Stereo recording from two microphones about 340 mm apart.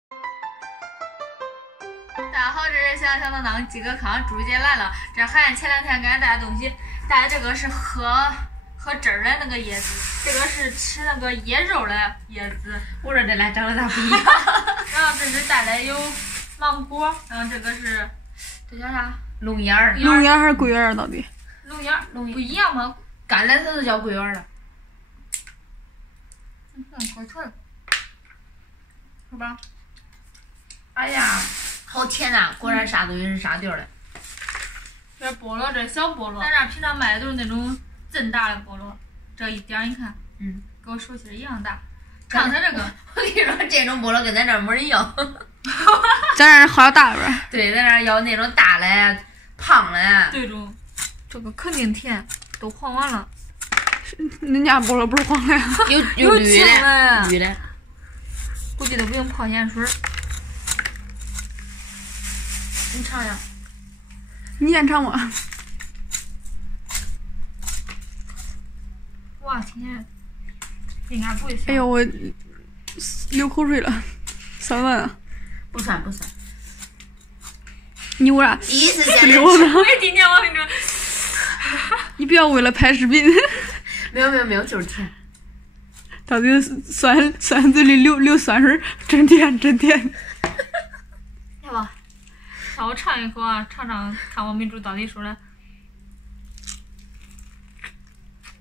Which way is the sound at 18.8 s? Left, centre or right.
Centre.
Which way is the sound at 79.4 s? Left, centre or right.
Centre.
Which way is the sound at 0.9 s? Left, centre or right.
Centre.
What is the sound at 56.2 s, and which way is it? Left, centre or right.
A woman's voice, right.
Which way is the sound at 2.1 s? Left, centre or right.
Centre.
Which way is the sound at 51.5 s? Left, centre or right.
Centre.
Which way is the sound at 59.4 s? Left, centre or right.
Centre.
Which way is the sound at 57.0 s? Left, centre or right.
Centre.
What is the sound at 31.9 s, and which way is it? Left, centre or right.
A woman's voice, centre.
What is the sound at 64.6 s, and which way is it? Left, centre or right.
Speech, centre.